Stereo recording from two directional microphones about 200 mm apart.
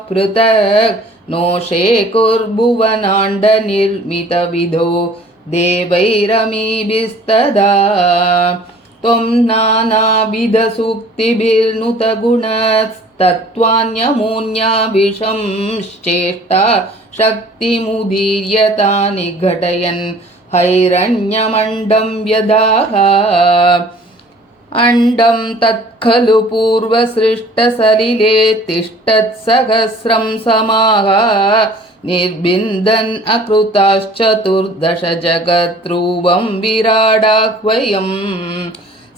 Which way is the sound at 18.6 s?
35° left (ahead or behind).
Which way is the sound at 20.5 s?
35° left (ahead or behind).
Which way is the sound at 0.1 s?
30° left (ahead or behind).